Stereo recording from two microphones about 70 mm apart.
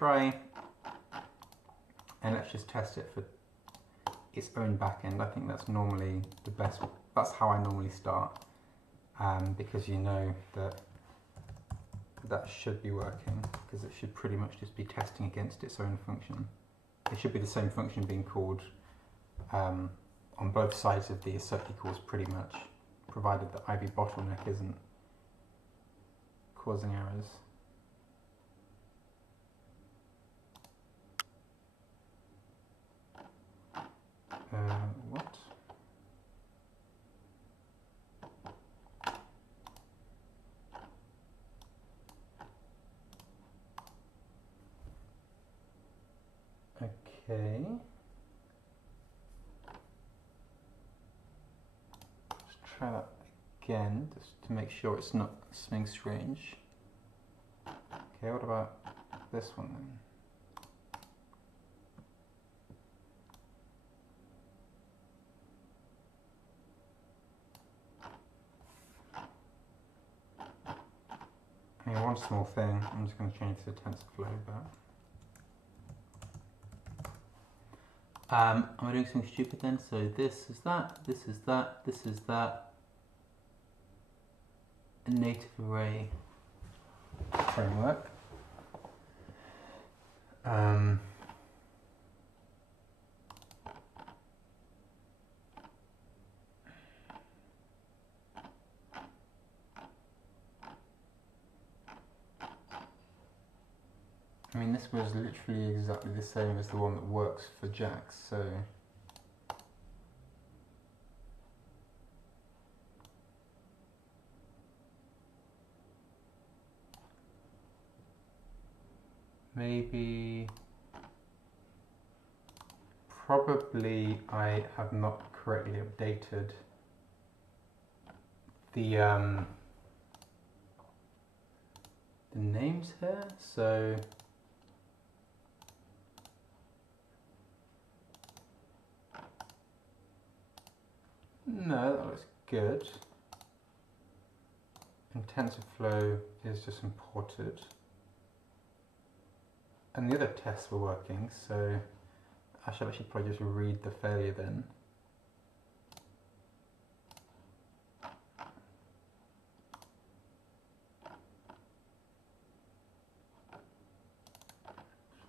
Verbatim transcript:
try, and let's just test it for its own backend. I think that's normally the best, that's how I normally start, um, because you know that that should be working, because it should pretty much just be testing against its own function. It should be the same function being called um, on both sides of the assert equals pretty much, provided the I V bottleneck isn't causing errors. Uh, what? Okay. Let's try that again, just to make sure it's not something strange. Okay, what about this one then? Okay, one small thing, I'm just going to change to TensorFlow, but Um, am I doing something stupid then? So this is that, this is that, this is that. A native array framework. Um, I mean, this was literally exactly the same as the one that works for JAX, so maybe, probably I have not correctly updated the um, the names here, so no, that looks good. And TensorFlow is just imported. And the other tests were working, so I should actually probably just read the failure then.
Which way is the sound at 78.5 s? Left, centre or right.
Centre.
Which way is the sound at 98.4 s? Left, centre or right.
Centre.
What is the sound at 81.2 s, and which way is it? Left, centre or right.
Speech, right.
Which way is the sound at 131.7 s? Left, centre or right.
Centre.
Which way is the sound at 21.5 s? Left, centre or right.
Centre.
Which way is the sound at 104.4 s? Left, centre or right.
Right.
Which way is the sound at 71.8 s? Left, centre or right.
Centre.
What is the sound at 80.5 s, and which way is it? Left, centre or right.
Speech, centre.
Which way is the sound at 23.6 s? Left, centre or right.
Centre.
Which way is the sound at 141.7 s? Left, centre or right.
Centre.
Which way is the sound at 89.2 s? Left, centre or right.
Right.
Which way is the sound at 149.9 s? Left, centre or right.
Centre.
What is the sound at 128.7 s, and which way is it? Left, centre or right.
Speech, centre.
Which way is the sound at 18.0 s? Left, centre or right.
Centre.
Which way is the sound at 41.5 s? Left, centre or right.
Centre.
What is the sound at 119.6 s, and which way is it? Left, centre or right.
Speech, right.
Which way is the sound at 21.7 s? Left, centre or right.
Centre.